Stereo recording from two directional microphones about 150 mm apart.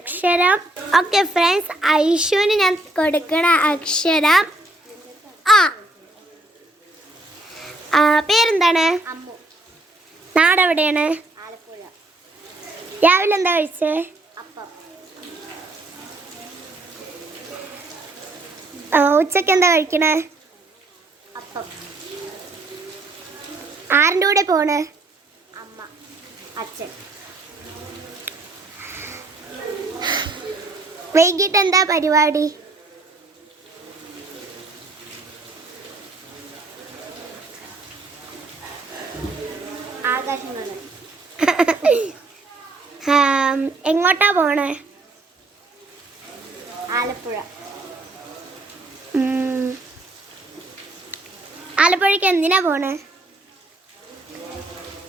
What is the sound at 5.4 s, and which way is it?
Babbling, centre (ahead or behind).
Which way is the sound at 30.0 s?
30° right (ahead or behind).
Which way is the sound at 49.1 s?
15° right (ahead or behind).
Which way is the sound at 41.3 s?
5° right (ahead or behind).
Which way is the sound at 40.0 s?
15° right (ahead or behind).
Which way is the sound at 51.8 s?
10° right (ahead or behind).